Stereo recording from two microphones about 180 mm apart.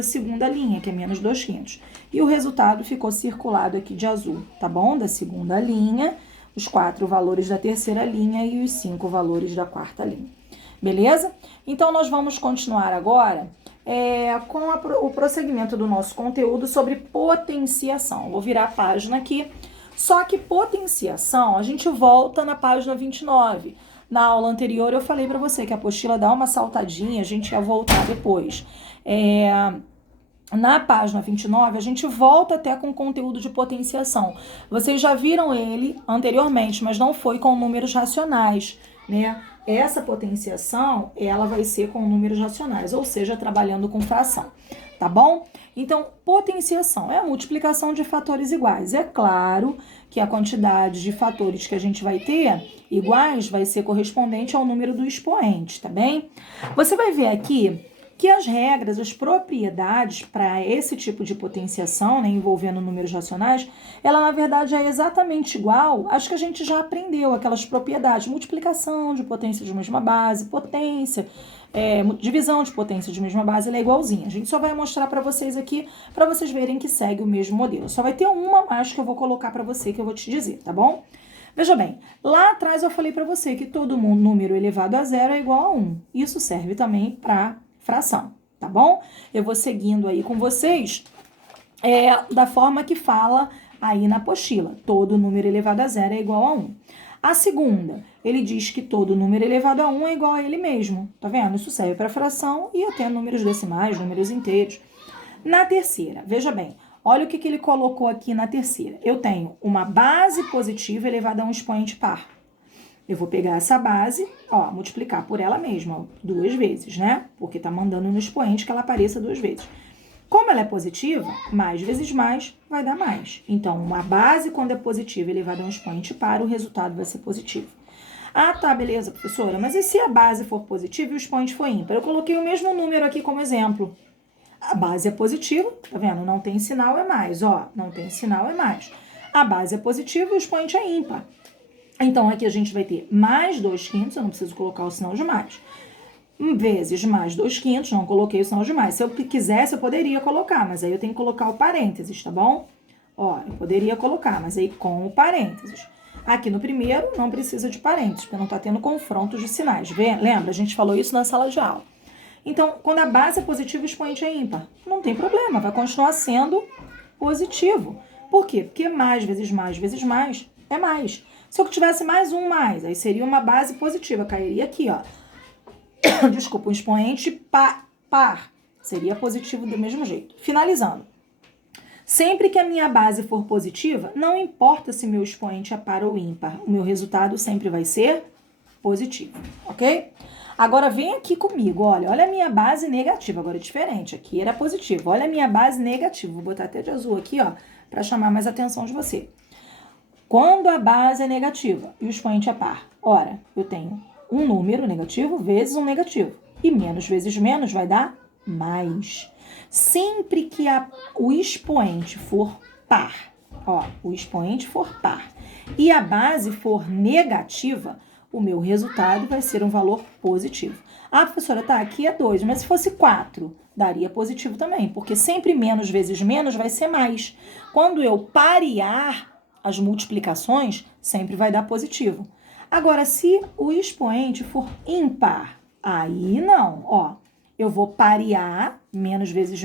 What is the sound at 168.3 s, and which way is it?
A woman's voice, 40° right (ahead or behind).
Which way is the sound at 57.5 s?
45° right (ahead or behind).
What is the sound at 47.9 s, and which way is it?
Speech, 35° right (ahead or behind).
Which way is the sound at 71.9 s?
35° right (ahead or behind).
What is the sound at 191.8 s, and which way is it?
Speech, 40° right (ahead or behind).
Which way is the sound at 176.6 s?
35° right (ahead or behind).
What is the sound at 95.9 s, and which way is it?
A woman's voice, 40° right (ahead or behind).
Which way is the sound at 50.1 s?
40° right (ahead or behind).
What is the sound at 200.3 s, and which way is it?
Speech, 35° right (ahead or behind).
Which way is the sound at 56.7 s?
Centre (ahead or behind).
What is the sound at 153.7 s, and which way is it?
A woman's voice, 40° right (ahead or behind).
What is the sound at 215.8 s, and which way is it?
A woman's voice, 40° right (ahead or behind).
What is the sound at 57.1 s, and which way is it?
A woman's voice, 25° right (ahead or behind).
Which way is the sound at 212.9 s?
40° right (ahead or behind).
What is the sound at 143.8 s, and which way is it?
Speech, 40° right (ahead or behind).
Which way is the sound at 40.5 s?
45° right (ahead or behind).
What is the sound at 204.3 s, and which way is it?
Speech, 35° right (ahead or behind).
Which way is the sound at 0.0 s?
40° right (ahead or behind).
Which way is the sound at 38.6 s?
45° right (ahead or behind).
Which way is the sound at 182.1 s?
50° right (ahead or behind).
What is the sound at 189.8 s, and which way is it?
Speech, 25° right (ahead or behind).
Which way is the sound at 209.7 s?
40° right (ahead or behind).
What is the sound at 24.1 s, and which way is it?
Speech, 30° right (ahead or behind).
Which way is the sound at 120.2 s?
45° right (ahead or behind).